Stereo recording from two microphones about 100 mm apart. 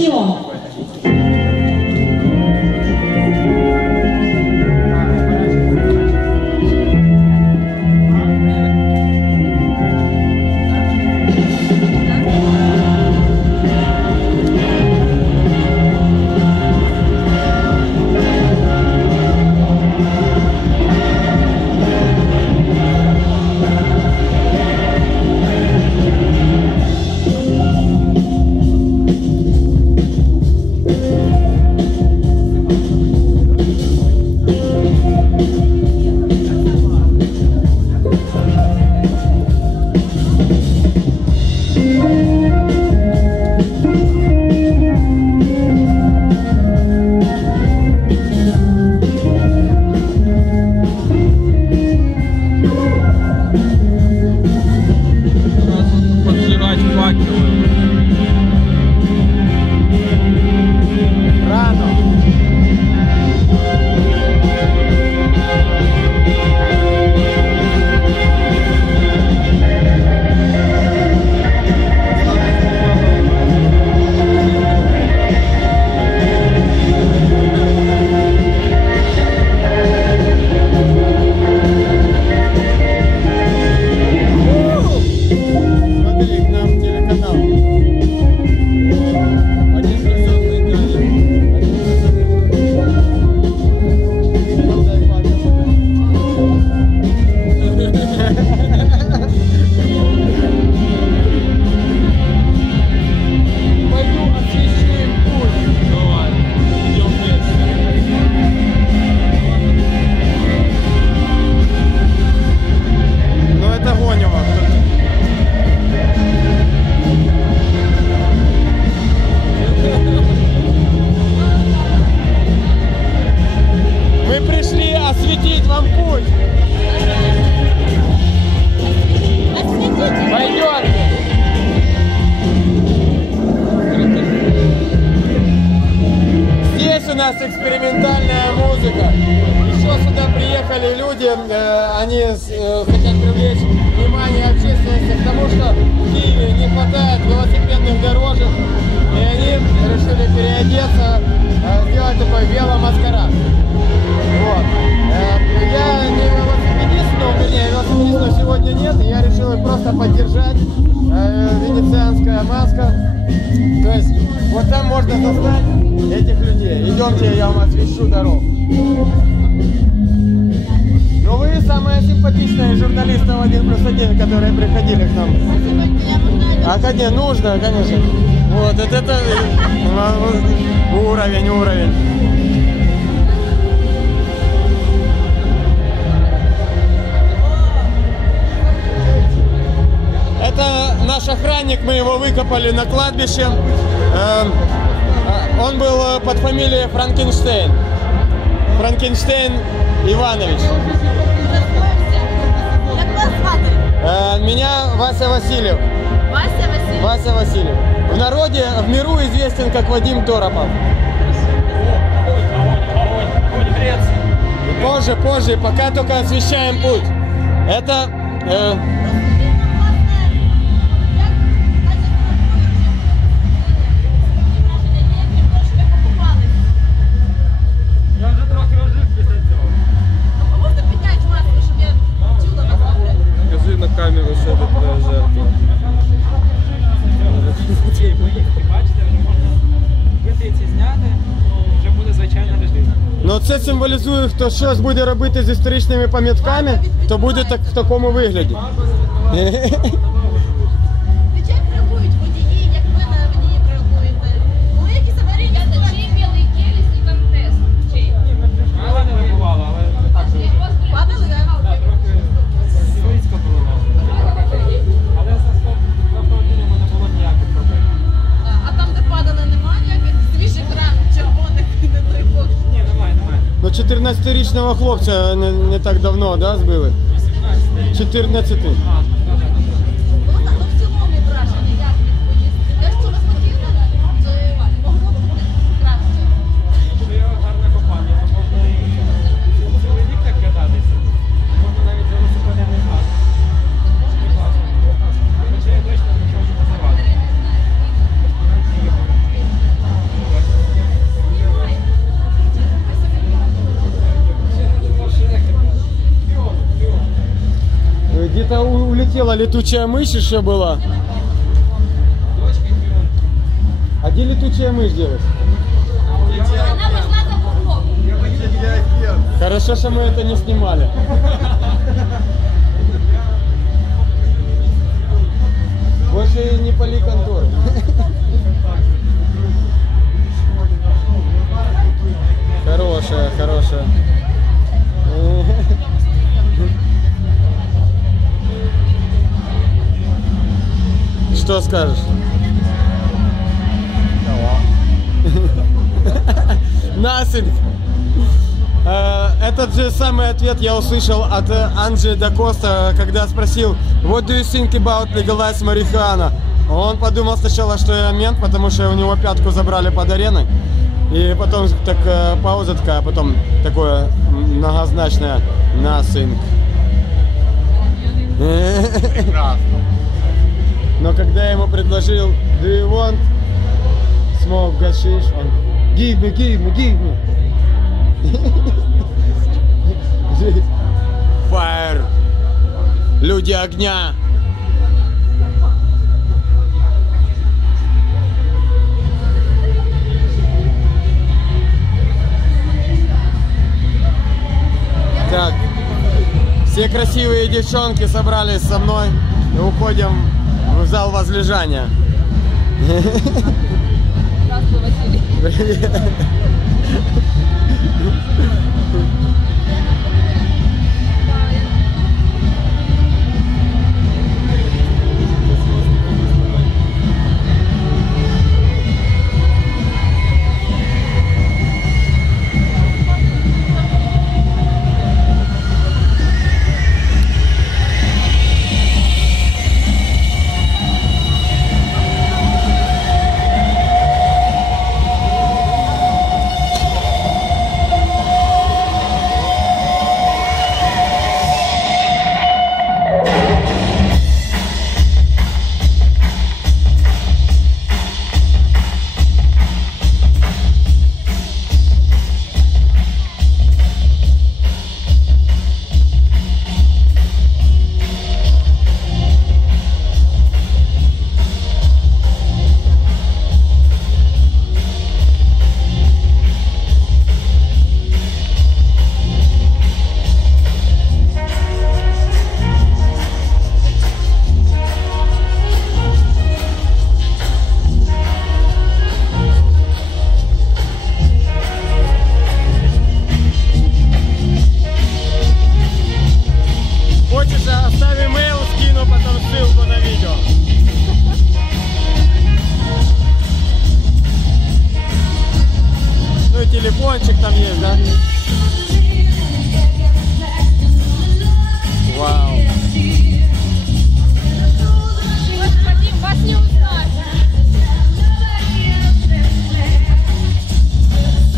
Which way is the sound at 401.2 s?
25° left (ahead or behind).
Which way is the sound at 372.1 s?
50° left (ahead or behind).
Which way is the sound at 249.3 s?
60° left (ahead or behind).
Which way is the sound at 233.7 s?
10° left (ahead or behind).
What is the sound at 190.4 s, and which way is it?
A man's voice, 60° left (ahead or behind).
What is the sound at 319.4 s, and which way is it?
Speech, 55° left (ahead or behind).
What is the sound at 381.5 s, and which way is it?
Music, 25° left (ahead or behind).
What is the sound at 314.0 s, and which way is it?
Speech, 55° left (ahead or behind).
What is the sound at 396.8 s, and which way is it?
A man's voice, 45° left (ahead or behind).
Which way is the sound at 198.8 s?
55° left (ahead or behind).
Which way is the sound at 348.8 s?
55° left (ahead or behind).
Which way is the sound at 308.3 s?
40° left (ahead or behind).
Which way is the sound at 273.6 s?
50° left (ahead or behind).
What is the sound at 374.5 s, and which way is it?
Music, 50° left (ahead or behind).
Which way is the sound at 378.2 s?
50° left (ahead or behind).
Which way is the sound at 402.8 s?
45° left (ahead or behind).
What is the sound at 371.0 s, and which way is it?
Speech, 50° left (ahead or behind).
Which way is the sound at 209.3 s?
35° left (ahead or behind).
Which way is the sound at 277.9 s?
50° left (ahead or behind).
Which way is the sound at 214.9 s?
55° left (ahead or behind).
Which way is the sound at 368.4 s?
45° left (ahead or behind).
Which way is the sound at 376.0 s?
50° left (ahead or behind).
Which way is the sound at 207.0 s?
35° left (ahead or behind).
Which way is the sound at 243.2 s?
55° left (ahead or behind).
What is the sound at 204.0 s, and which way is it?
Speech, 45° left (ahead or behind).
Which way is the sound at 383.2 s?
55° left (ahead or behind).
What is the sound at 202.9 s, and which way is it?
Music, 30° right (ahead or behind).